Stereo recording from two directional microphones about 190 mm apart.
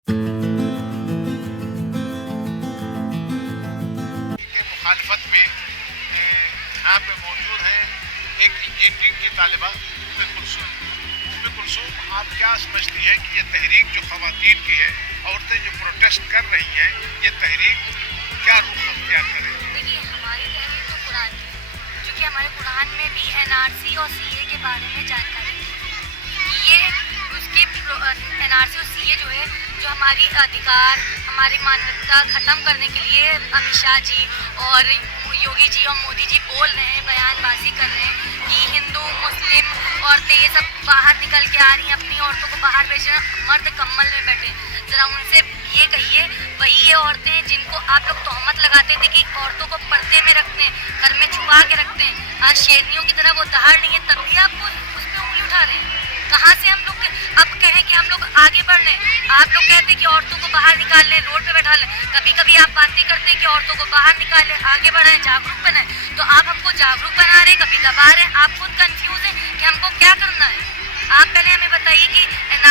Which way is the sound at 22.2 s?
10° right (ahead or behind).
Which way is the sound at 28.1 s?
10° right (ahead or behind).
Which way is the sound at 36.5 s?
15° right (ahead or behind).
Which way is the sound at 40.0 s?
15° right (ahead or behind).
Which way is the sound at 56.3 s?
15° right (ahead or behind).